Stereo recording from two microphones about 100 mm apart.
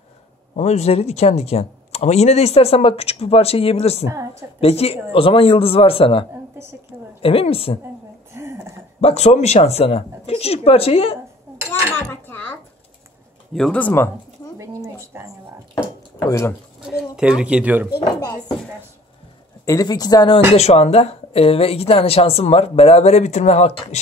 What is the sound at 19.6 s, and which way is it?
Speech, 35° left (ahead or behind).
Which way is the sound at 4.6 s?
80° left.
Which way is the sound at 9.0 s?
90° left.